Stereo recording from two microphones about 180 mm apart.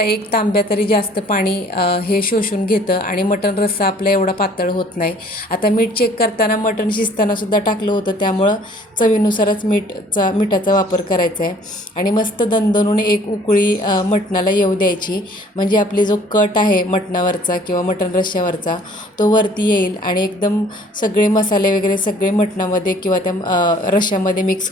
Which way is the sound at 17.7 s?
50° left (ahead or behind).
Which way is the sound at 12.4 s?
25° left (ahead or behind).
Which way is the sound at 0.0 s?
55° left (ahead or behind).